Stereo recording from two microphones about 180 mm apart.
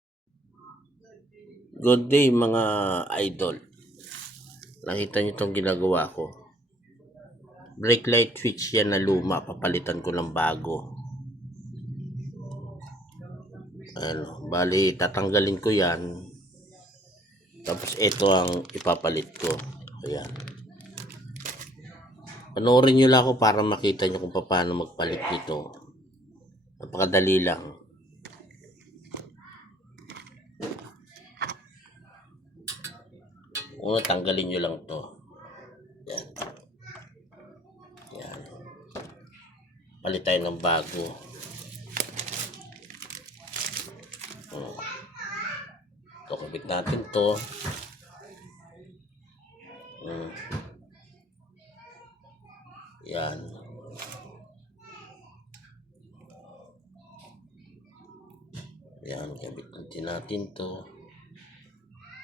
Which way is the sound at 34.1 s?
35° left (ahead or behind).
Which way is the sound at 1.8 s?
10° left (ahead or behind).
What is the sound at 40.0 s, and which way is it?
Speech, 35° left (ahead or behind).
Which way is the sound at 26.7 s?
15° left (ahead or behind).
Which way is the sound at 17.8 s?
15° left (ahead or behind).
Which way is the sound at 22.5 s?
25° left (ahead or behind).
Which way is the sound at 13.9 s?
25° left (ahead or behind).